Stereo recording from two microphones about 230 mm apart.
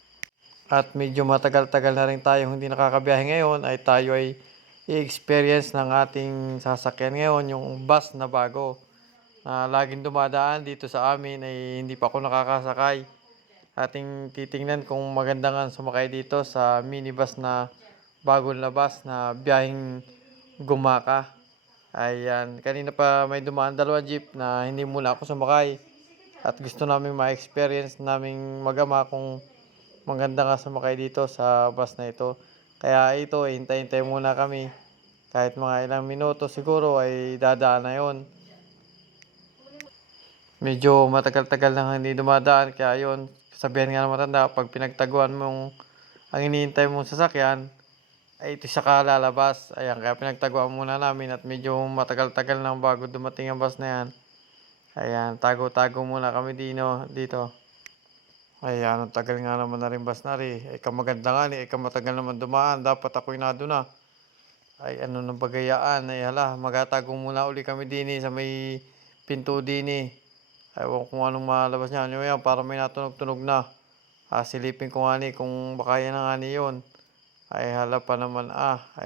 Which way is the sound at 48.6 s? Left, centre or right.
Right.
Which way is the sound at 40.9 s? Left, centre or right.
Right.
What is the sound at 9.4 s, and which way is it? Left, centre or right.
Speech, right.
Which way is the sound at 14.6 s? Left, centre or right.
Right.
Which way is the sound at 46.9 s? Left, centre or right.
Right.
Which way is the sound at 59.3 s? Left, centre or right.
Right.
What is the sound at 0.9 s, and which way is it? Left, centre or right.
A man's voice, right.